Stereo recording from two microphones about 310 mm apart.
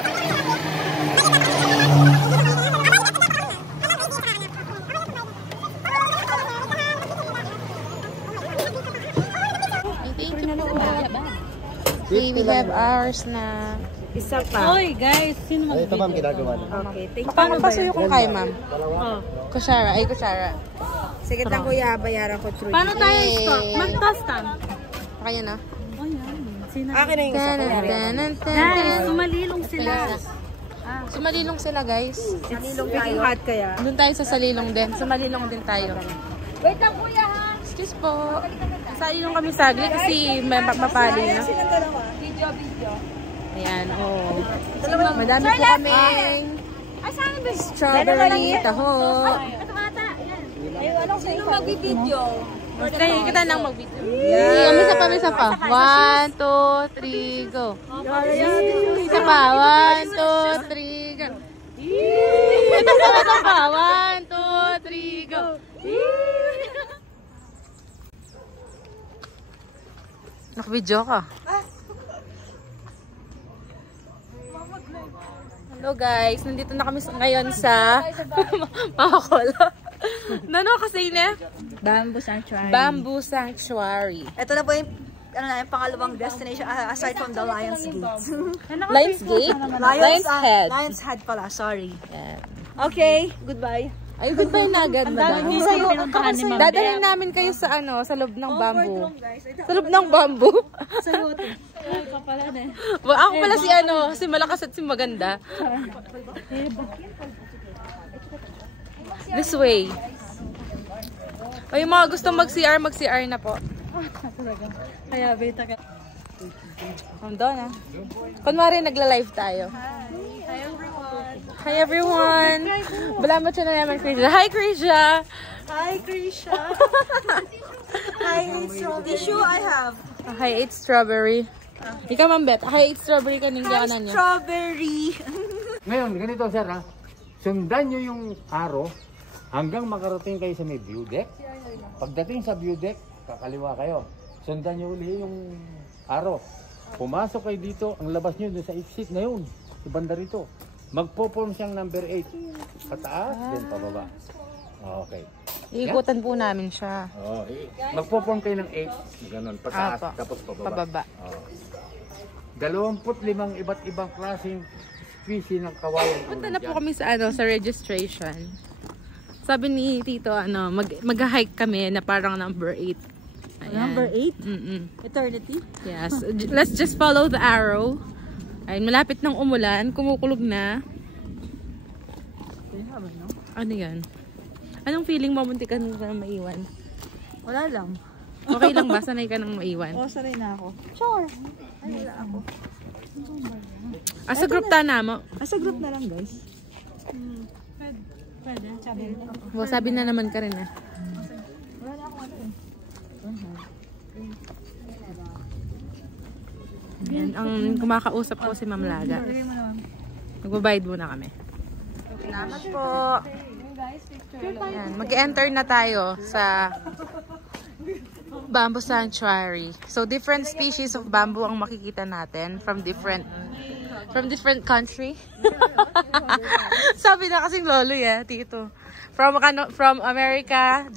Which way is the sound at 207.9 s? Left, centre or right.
Centre.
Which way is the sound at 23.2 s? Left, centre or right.
Centre.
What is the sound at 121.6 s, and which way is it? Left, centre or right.
A woman's voice, centre.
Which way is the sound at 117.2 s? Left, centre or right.
Centre.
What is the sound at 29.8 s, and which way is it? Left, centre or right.
A woman's voice, centre.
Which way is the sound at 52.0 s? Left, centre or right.
Centre.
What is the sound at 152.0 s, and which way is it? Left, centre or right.
Speech, right.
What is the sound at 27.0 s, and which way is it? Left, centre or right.
A woman's voice, right.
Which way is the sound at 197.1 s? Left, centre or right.
Centre.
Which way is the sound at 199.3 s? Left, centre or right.
Centre.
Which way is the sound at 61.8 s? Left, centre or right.
Left.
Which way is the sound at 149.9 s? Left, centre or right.
Centre.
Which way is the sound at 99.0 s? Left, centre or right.
Right.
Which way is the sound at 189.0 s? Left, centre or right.
Centre.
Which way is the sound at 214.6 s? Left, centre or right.
Centre.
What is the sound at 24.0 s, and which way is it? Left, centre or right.
A woman's voice, centre.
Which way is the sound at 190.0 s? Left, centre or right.
Right.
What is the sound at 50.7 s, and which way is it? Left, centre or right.
Speech, centre.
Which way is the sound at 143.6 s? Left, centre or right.
Centre.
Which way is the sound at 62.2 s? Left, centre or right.
Centre.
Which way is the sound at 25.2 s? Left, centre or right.
Centre.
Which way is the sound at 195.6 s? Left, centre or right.
Centre.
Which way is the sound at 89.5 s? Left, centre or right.
Centre.